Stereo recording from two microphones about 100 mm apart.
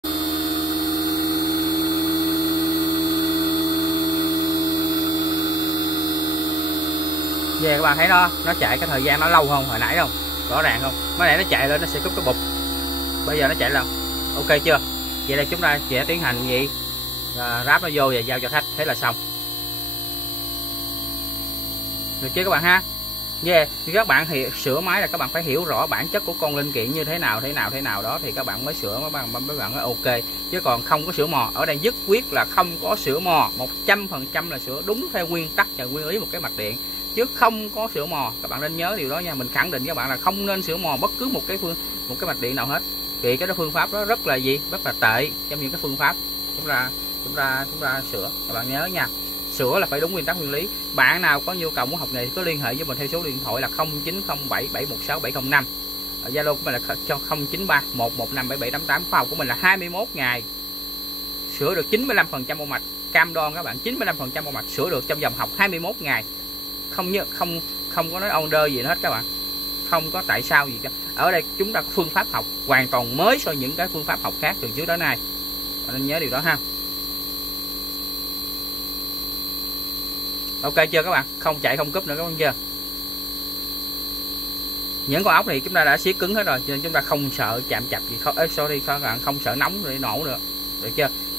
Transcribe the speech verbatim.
Về các bạn thấy nó nó chạy cái thời gian nó lâu không hồi nãy không, rõ ràng không, mới nãy nó chạy lên nó sẽ cúp cái bụp, bây giờ nó chạy lên ok chưa. Vậy là chúng ta sẽ tiến hành gì à, ráp nó vô và giao cho khách, thế là xong được chưa các bạn ha. Yeah. Thì các bạn thì sửa máy là các bạn phải hiểu rõ bản chất của con linh kiện như thế nào thế nào thế nào đó thì các bạn mới sửa, các bạn mới bạn nói ok, chứ còn không có sửa mò. Ở đây dứt quyết là không có sửa mò, một trăm phần trăm là sửa đúng theo nguyên tắc và nguyên lý một cái mặt điện, chứ không có sửa mò. Các bạn nên nhớ điều đó nha, mình khẳng định các bạn là không nên sửa mò bất cứ một cái phương một cái mạch điện nào hết, vì cái đó phương pháp đó rất là gì, rất là tệ trong những cái phương pháp chúng ta chúng ta chúng ta sửa. Các bạn nhớ nha, sửa là phải đúng nguyên tắc nguyên lý. Bạn nào có nhu cầu muốn học này thì cứ liên hệ với mình theo số điện thoại là không chín không bảy bảy một sáu bảy không năm, Zalo của mình là cho không chín ba một một năm bảy bảy tám tám. Phòng của mình là hai mươi mốt ngày sửa được chín mươi lăm phần trăm bộ mạch, cam đoan các bạn chín mươi lăm phần trăm bộ mạch sửa được trong vòng học hai mươi mốt ngày, không nhớ không không có nói order gì hết các bạn, không có tại sao gì cả. Ở đây chúng ta có phương pháp học hoàn toàn mới so với những cái phương pháp học khác từ trước đến nay, bạn nên nhớ điều đó ha. Ok chưa các bạn, không chạy không cúp nữa các bạn chưa. Những con ốc này chúng ta đã siết cứng hết rồi, cho nên chúng ta không sợ chạm chập gì, không sorry các bạn, không sợ nóng để nổ nữa, được chưa.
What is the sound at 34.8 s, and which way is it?
Speech, 5° right (ahead or behind).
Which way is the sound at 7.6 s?
35° left (ahead or behind).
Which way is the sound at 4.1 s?
40° right (ahead or behind).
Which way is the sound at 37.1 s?
Centre (ahead or behind).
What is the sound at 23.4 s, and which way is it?
Speech, 10° left (ahead or behind).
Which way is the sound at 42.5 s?
10° left (ahead or behind).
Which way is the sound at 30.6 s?
10° left (ahead or behind).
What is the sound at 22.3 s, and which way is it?
Speech, 10° left (ahead or behind).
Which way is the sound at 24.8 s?
10° left (ahead or behind).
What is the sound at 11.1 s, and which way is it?
Speech, centre (ahead or behind).